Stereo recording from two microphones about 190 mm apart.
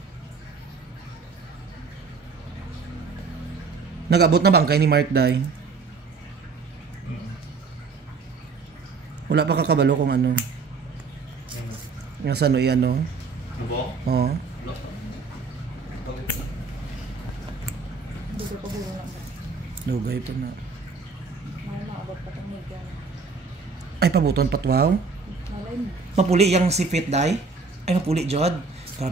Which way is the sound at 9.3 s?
60° right (ahead or behind).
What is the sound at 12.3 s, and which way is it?
A man's voice, 60° right (ahead or behind).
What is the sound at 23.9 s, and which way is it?
Speech, 55° right (ahead or behind).